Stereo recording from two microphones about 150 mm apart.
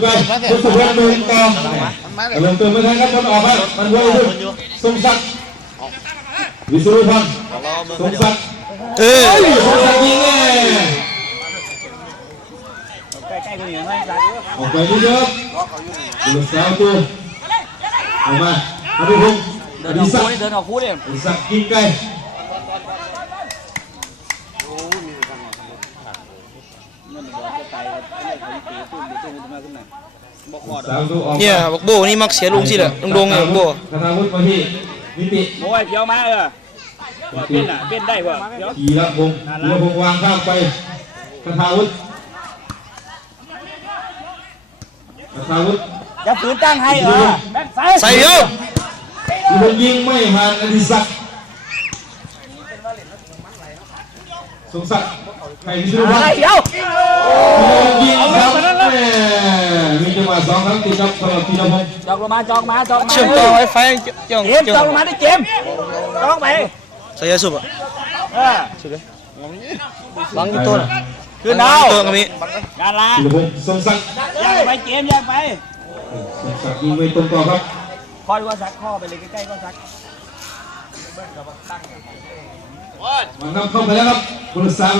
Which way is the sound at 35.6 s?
40° left (ahead or behind).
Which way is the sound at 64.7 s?
30° left (ahead or behind).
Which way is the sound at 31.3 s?
5° left (ahead or behind).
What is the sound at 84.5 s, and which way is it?
A man's voice, 35° left (ahead or behind).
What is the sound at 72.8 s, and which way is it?
Speech, 45° left (ahead or behind).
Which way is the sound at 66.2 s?
15° left (ahead or behind).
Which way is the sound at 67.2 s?
5° right (ahead or behind).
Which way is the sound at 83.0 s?
50° right (ahead or behind).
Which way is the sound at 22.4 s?
65° right (ahead or behind).